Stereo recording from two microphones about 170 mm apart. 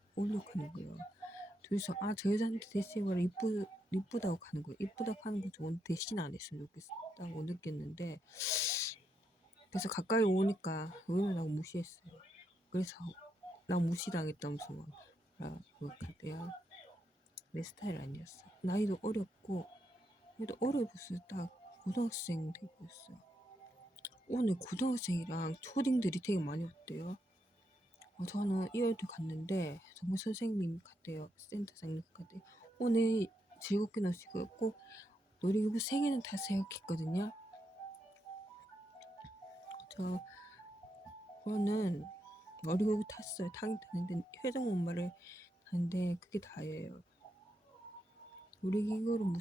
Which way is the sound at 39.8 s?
65° left (ahead or behind).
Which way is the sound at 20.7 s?
15° left (ahead or behind).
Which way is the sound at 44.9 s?
20° left (ahead or behind).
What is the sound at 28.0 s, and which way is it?
Music, 15° left (ahead or behind).